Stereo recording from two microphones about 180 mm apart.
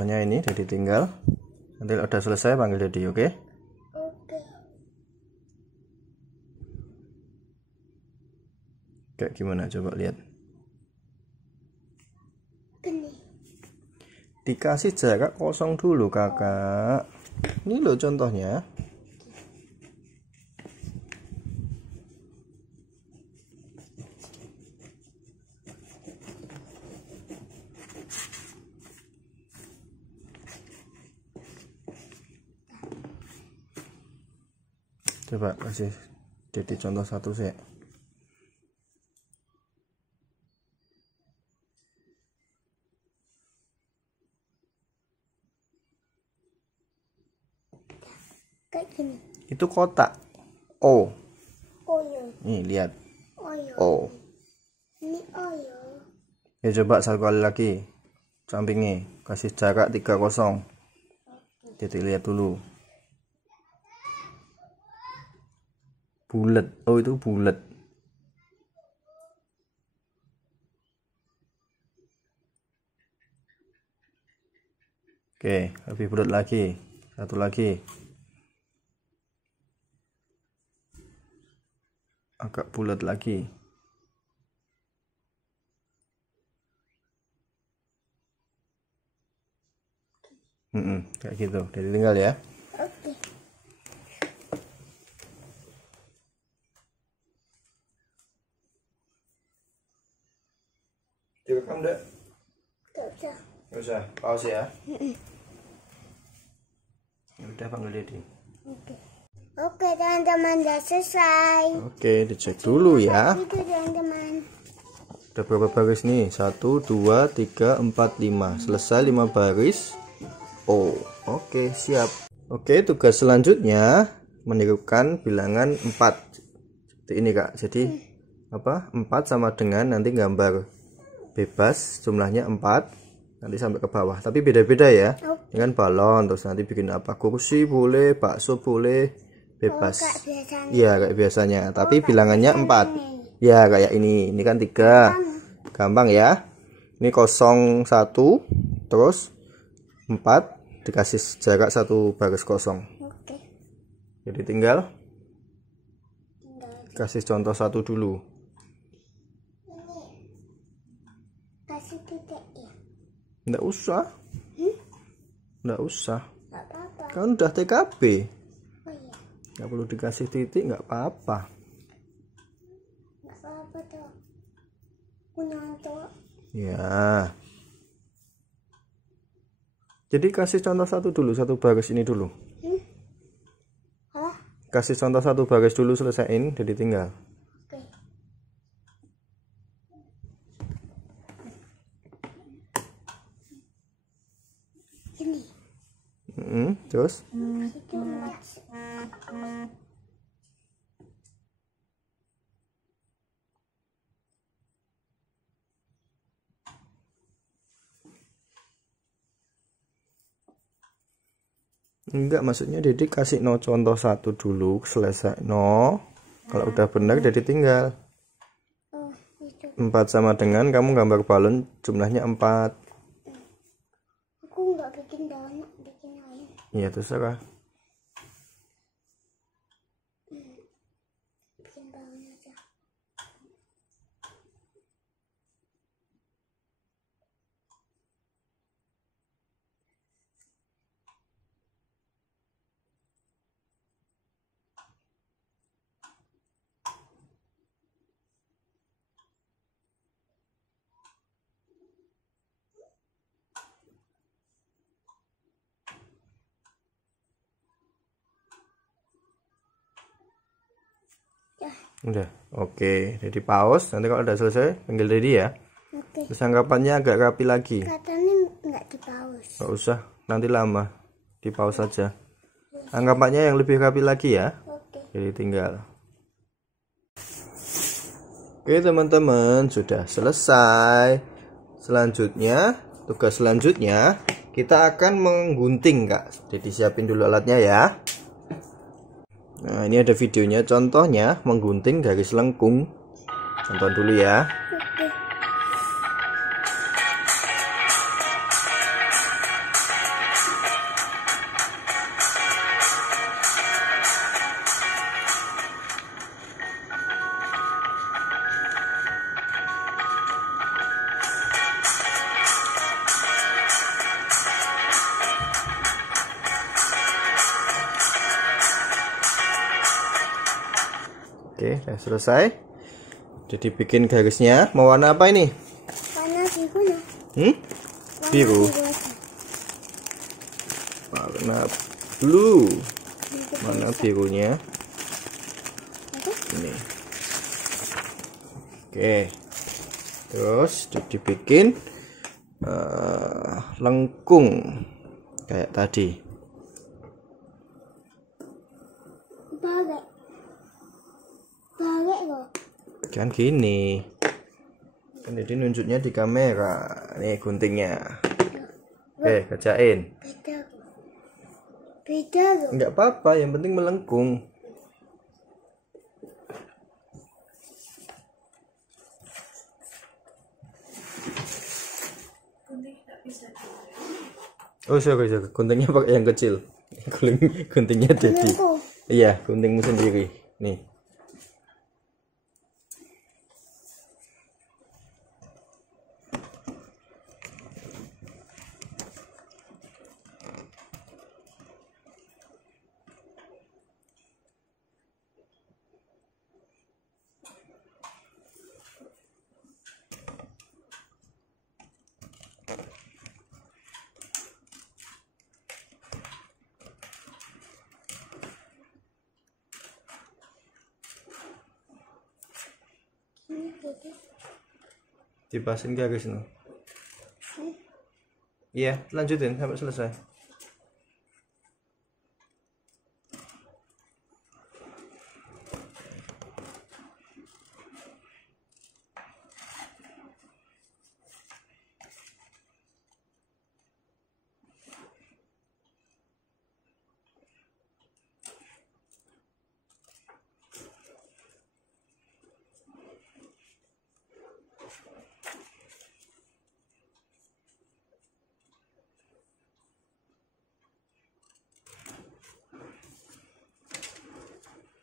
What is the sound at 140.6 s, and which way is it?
Speech, 20° right (ahead or behind).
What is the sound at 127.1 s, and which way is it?
Speech, 15° right (ahead or behind).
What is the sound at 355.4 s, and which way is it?
Speech, 40° right (ahead or behind).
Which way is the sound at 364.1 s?
15° right (ahead or behind).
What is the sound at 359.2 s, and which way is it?
Speech, 10° right (ahead or behind).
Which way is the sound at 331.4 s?
30° right (ahead or behind).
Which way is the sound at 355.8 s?
20° right (ahead or behind).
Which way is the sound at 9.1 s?
5° right (ahead or behind).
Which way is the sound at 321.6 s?
15° right (ahead or behind).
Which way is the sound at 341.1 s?
30° right (ahead or behind).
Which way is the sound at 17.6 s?
25° right (ahead or behind).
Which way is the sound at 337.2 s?
5° right (ahead or behind).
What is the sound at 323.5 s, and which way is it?
Speech, 30° right (ahead or behind).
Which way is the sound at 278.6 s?
30° right (ahead or behind).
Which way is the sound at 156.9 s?
20° right (ahead or behind).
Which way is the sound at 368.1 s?
25° left (ahead or behind).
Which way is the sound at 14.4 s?
15° right (ahead or behind).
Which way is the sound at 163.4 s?
Centre (ahead or behind).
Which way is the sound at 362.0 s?
45° left (ahead or behind).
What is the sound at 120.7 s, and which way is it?
Speech, 20° right (ahead or behind).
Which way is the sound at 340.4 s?
45° right (ahead or behind).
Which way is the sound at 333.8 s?
35° right (ahead or behind).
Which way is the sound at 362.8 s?
25° right (ahead or behind).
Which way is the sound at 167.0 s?
20° right (ahead or behind).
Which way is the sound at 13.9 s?
Centre (ahead or behind).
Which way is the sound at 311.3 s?
15° left (ahead or behind).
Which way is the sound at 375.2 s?
20° right (ahead or behind).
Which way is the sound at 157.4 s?
Centre (ahead or behind).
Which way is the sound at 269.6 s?
10° right (ahead or behind).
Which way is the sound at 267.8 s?
65° left (ahead or behind).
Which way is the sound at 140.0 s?
55° left (ahead or behind).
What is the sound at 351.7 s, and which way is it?
Babbling, 30° left (ahead or behind).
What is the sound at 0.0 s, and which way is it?
Speech, 20° right (ahead or behind).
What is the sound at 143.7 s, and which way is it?
Speech, 20° right (ahead or behind).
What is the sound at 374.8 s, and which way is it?
Speech, centre (ahead or behind).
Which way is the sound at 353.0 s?
35° right (ahead or behind).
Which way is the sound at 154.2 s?
15° right (ahead or behind).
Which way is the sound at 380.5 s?
25° right (ahead or behind).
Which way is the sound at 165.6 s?
5° right (ahead or behind).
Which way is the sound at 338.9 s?
30° right (ahead or behind).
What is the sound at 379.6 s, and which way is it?
Speech, 45° right (ahead or behind).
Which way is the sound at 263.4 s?
10° right (ahead or behind).